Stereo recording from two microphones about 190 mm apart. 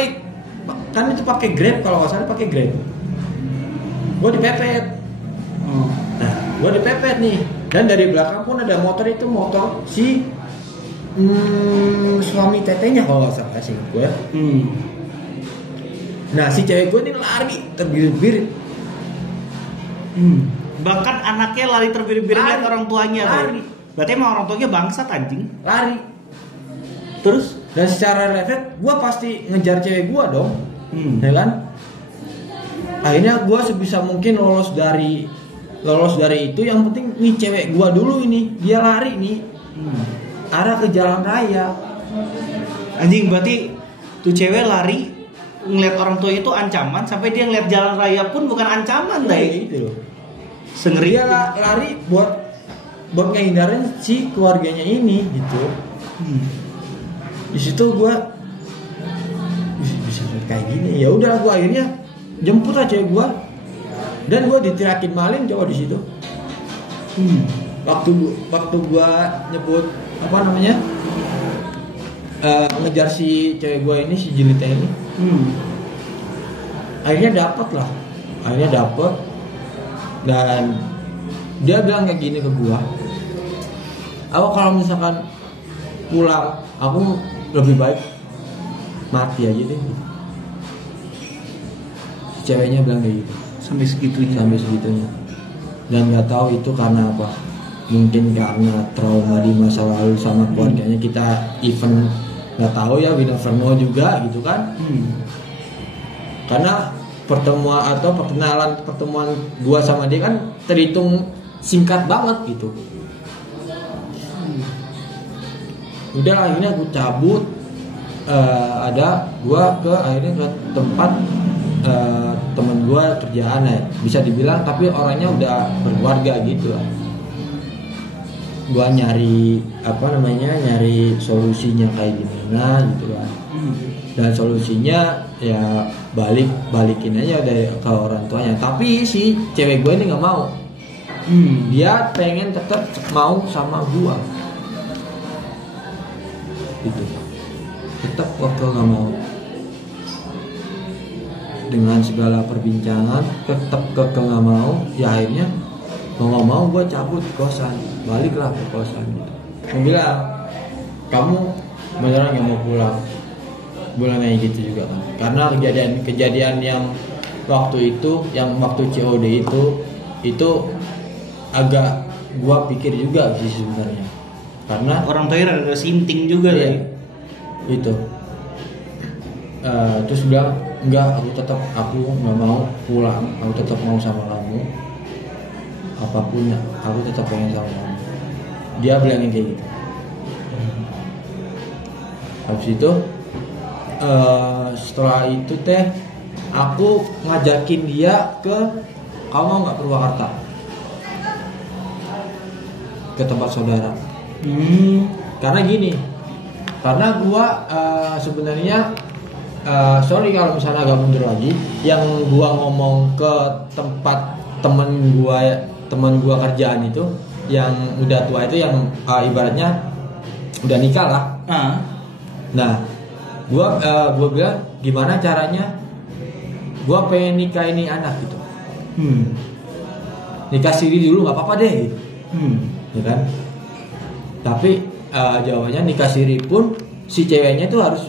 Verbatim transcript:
kan itu pakai Grab, kalau nggak salah pakai Grab. Gue dipepet. Oh. Nah, gue dipepet nih. Dan dari belakang pun ada motor, itu motor si hmm, suami tetenya kalau nggak salah sih gue. Hmm. Nah, si cewek gue nih lari terbirit-birit. Hmm. Bahkan anaknya lari terbirit-birit lihat orang tuanya. Lari. Berarti emang orang tuanya bangsat anjing. Lari. Terus dan secara refleks gue pasti ngejar cewek gue dong. Hmm. Ya kan? Akhirnya gue sebisa mungkin lolos dari lolos dari itu. Yang penting nih cewek gue dulu ini, dia lari nih hmm. arah ke jalan raya. Anjing, berarti tuh cewek lari ngeliat orang tua itu ancaman, sampai dia ngeliat jalan raya pun bukan ancaman deh. Itu sengeri dia lari buat buat ngehindarin si keluarganya ini gitu. Hmm. Di situ gue bisa kayak gini. Ya udah, gue akhirnya jemput aja gue, dan gue ditirakin maling coba di situ. Hmm. Waktu waktu gue nyebut apa namanya uh, ngejar si cewek gue ini, si Jelita ini. Hmm. Akhirnya dapet lah, akhirnya dapet, dan dia bilang kayak gini ke gue. Aku kalau misalkan pulang, aku lebih baik mati aja deh. Ceweknya bilang kayak gitu. Sampai segitunya. Sampai segitunya. Dan nggak tahu itu karena apa. Mungkin karena trauma di masa lalu sama keluarganya. Hmm. Kita even nggak tahu ya, we never know juga gitu kan. Hmm. Karena pertemuan atau perkenalan pertemuan gua sama dia kan terhitung singkat banget gitu. Udah akhirnya gue cabut, uh, ada gue ke akhirnya ke tempat uh, temen gue kerjaan ya, bisa dibilang, tapi orangnya udah berkeluarga gitu lah. Gue nyari apa namanya nyari solusinya kayak gimana gitu kan. Dan solusinya ya balik balikin aja dari ke orang tuanya. Tapi si cewek gue ini nggak mau. Hmm. Dia pengen tetap mau sama gue. Itu tetap waktu nggak mau. Dengan segala perbincangan tetap keke nggak mau. Ya akhirnya mau nggak mau gue cabut kosan, baliklah ke kosan gitu. Gue bilang, kamu beneran nggak mau pulang? Bilang kayak gitu juga kan. Karena kejadian-kejadian yang waktu itu, yang waktu C O D itu, itu agak gue pikir juga sih sebenarnya. Karena orang tuanya ada sinting juga ya. Itu. Uh, terus bilang enggak, aku tetap aku nggak mau pulang, aku tetap mau sama kamu. Apapun aku tetap pengen sama kamu. Dia bilangin kayak gitu. Habis itu uh, setelah itu teh aku ngajakin dia ke, kamu mau nggak Purwakarta, ke tempat saudara. Hmm. Karena gini, karena gua uh, sebenarnya uh, sorry kalau misalnya agak mundur lagi, yang gua ngomong ke tempat temen gua temen gua kerjaan itu, yang udah tua itu, yang uh, ibaratnya udah nikah lah. Uh. Nah, gua uh, gua bilang gimana caranya, gua pengen nikah ini anak gitu. Hmm. Nikah siri dulu nggak apa-apa deh. Gitu. Hmm. Ya kan? Tapi uh, jawabannya nikah siri pun si ceweknya itu harus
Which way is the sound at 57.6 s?
40° left (ahead or behind).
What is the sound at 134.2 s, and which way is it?
Speech, 35° left (ahead or behind).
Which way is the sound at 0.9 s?
40° left (ahead or behind).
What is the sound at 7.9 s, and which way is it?
A man's voice, 45° left (ahead or behind).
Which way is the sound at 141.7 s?
35° left (ahead or behind).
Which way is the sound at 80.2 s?
35° left (ahead or behind).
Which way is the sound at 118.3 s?
35° left (ahead or behind).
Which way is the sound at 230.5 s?
35° left (ahead or behind).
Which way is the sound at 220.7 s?
35° left (ahead or behind).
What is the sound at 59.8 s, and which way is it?
A man's voice, 40° left (ahead or behind).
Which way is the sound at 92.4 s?
35° left (ahead or behind).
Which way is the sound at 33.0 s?
45° left (ahead or behind).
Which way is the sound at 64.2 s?
40° left (ahead or behind).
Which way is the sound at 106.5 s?
35° left (ahead or behind).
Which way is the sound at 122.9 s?
35° left (ahead or behind).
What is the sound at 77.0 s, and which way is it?
A man's voice, 35° left (ahead or behind).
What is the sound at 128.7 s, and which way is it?
Speech, 35° left (ahead or behind).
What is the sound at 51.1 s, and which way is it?
Speech, 45° left (ahead or behind).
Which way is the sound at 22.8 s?
40° right (ahead or behind).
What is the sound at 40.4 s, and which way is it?
A man's voice, 40° left (ahead or behind).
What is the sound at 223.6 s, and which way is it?
A man's voice, 35° left (ahead or behind).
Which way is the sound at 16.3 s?
45° left (ahead or behind).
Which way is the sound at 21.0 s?
45° right (ahead or behind).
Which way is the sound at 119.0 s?
30° left (ahead or behind).